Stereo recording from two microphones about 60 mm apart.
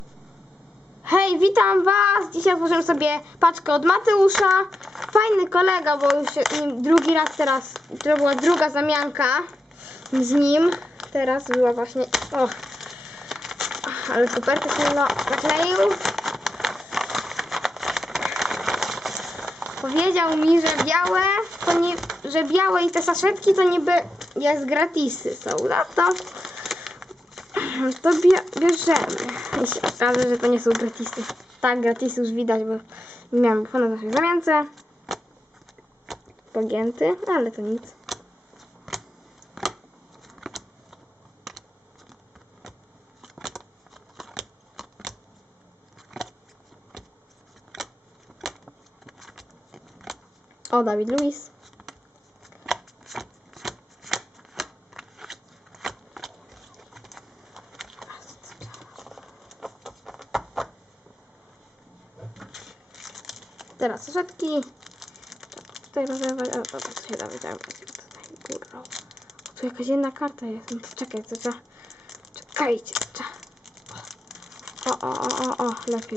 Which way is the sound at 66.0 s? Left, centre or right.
Centre.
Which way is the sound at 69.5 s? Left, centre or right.
Right.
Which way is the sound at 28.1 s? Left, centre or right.
Centre.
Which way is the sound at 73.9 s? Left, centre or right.
Centre.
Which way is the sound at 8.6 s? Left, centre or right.
Right.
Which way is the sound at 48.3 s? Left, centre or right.
Centre.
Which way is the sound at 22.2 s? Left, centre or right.
Right.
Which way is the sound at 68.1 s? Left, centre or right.
Centre.